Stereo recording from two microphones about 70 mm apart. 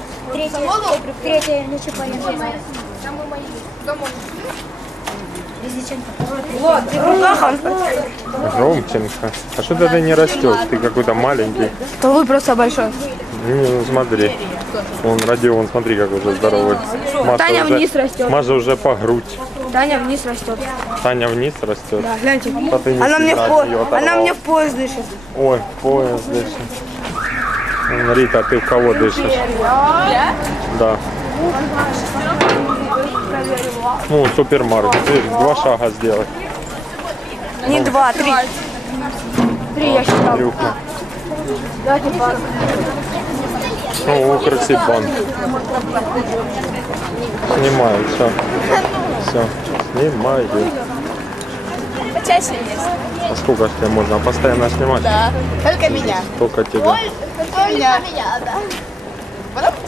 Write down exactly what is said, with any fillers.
Третья, третья ночью поехала. Домой мои. Домой. Ромченко, а что ты не растешь? Ты какой-то маленький. То вы просто большой. Ну, смотри. Он Родион, смотри, как уже здоровый. Маша Таня уже, вниз растет. Маша уже по грудь. Таня вниз растет. Таня вниз растет? Да, гляньте. Она, мне в, по... Она мне в пояс дышит. Ой, в пояс дышит. Рита, ты в кого дышишь? Я? Да. Ну, супермаркет. Ты два шага сделай. Не ну. два, три. Три я считал. Трюха. Давайте банк. Ну, красивый банк. Снимаю, все. Все. Снимаю. Почаще есть. А сколько тебе можно? Постоянно снимать? Да. Только меня. Только тебя. Только меня, да.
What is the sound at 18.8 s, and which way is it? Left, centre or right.
Speech, centre.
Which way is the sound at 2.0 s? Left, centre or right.
Left.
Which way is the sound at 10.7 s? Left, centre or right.
Centre.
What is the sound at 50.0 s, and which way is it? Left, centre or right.
Speech, left.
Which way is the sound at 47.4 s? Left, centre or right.
Centre.